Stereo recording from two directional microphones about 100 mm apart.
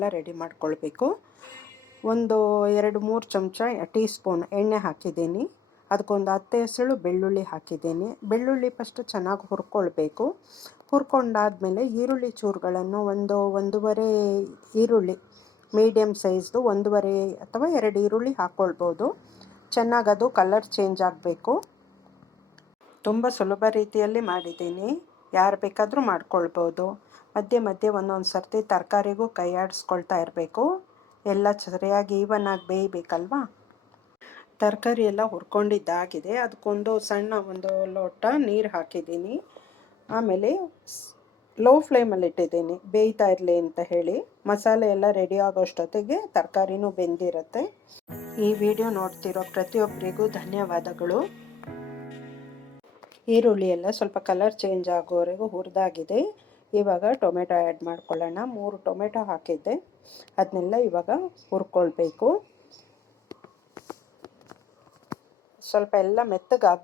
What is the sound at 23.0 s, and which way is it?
Speech, 20° left (ahead or behind).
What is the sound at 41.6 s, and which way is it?
Speech, 20° left (ahead or behind).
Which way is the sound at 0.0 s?
20° left (ahead or behind).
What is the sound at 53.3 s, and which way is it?
A woman's voice, 5° left (ahead or behind).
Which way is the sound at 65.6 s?
20° left (ahead or behind).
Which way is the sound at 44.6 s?
20° left (ahead or behind).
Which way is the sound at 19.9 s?
15° left (ahead or behind).